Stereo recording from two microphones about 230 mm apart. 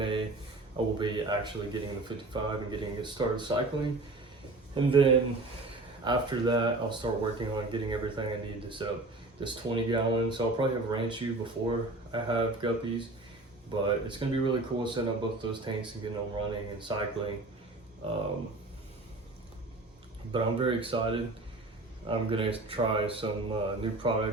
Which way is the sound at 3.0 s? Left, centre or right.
Centre.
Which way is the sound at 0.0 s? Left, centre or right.
Right.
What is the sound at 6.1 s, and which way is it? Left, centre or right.
Speech, centre.